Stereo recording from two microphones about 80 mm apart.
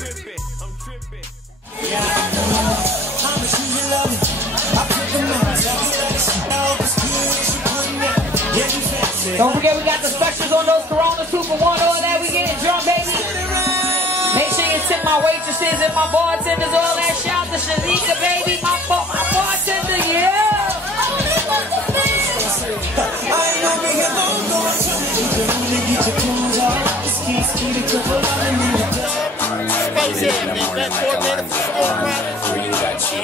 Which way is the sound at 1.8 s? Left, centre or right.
Right.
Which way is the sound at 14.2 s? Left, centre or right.
Right.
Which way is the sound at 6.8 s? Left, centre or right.
Right.